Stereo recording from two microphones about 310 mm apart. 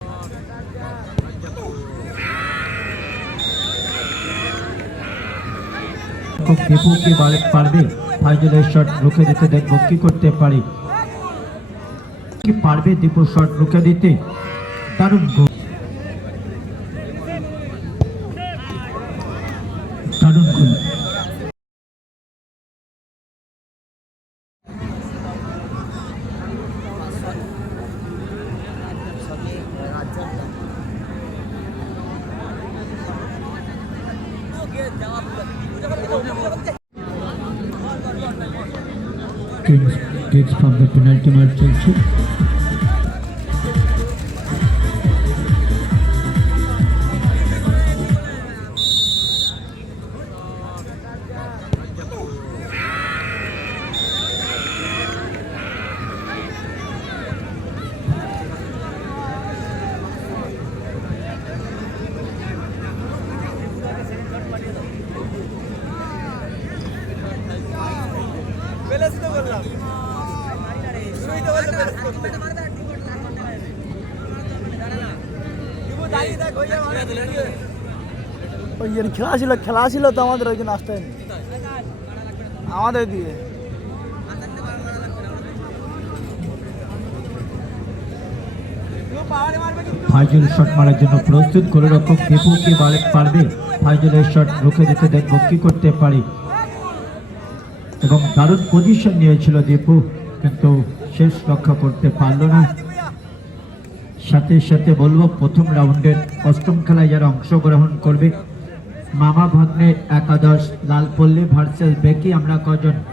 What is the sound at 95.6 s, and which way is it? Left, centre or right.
A man's voice, centre.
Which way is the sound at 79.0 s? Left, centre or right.
Centre.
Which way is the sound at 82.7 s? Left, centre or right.
Centre.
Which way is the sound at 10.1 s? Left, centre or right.
Centre.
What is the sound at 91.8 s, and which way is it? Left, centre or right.
A man's voice, right.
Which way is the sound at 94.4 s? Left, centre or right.
Right.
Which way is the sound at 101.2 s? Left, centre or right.
Centre.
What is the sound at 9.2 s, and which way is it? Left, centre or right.
Speech, right.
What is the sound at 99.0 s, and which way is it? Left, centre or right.
A man's voice, centre.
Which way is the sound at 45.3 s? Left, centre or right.
Centre.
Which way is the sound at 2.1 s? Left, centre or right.
Centre.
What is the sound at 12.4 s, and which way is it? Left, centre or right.
A man's voice, centre.